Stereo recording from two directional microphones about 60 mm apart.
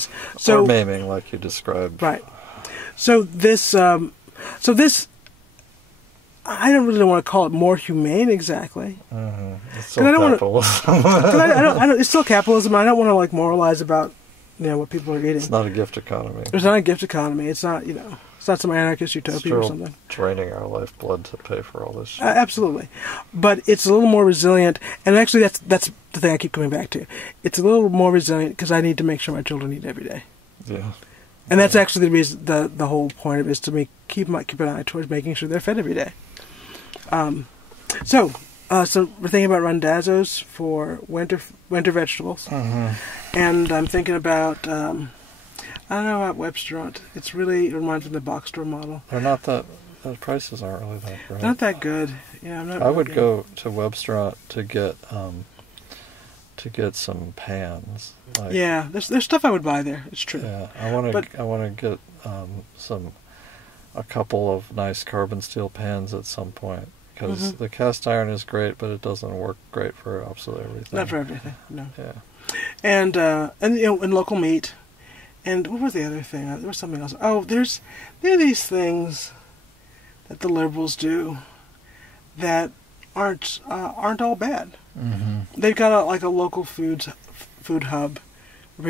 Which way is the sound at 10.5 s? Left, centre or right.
Right.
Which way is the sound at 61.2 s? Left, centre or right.
Right.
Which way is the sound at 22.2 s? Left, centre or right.
Left.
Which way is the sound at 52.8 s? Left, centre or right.
Right.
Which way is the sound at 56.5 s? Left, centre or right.
Right.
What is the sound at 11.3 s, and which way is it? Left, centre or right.
Speech, left.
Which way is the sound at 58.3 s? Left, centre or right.
Centre.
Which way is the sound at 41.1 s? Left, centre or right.
Left.